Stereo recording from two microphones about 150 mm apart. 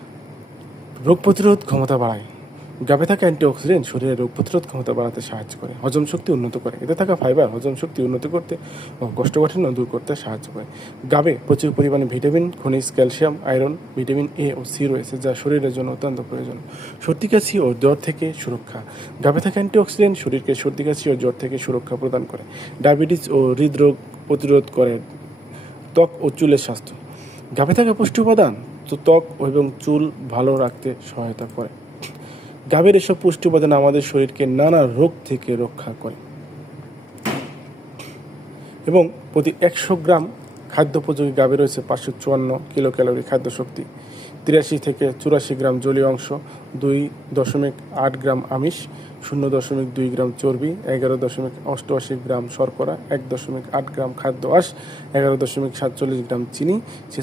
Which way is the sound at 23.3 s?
50° right (ahead or behind).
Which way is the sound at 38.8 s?
50° right (ahead or behind).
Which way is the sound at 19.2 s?
30° right (ahead or behind).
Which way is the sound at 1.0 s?
35° right (ahead or behind).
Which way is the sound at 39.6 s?
30° right (ahead or behind).